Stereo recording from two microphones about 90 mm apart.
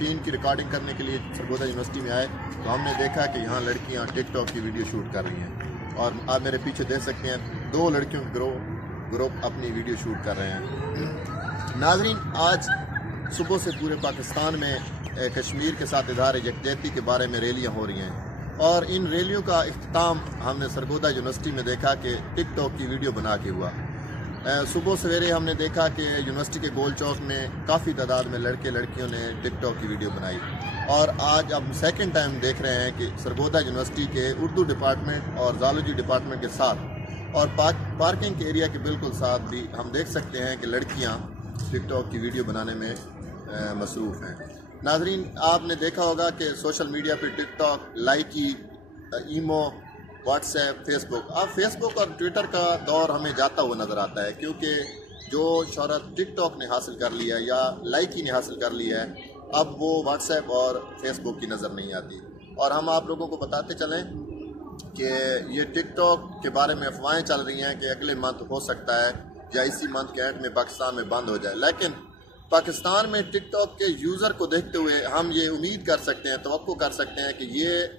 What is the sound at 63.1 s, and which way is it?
Speech, 50° left (ahead or behind).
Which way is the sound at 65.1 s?
50° left (ahead or behind).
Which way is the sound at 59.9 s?
25° left (ahead or behind).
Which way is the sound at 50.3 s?
40° left (ahead or behind).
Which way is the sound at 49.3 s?
65° left (ahead or behind).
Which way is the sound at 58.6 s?
35° left (ahead or behind).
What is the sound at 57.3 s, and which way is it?
A man's voice, 40° left (ahead or behind).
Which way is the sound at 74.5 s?
55° left (ahead or behind).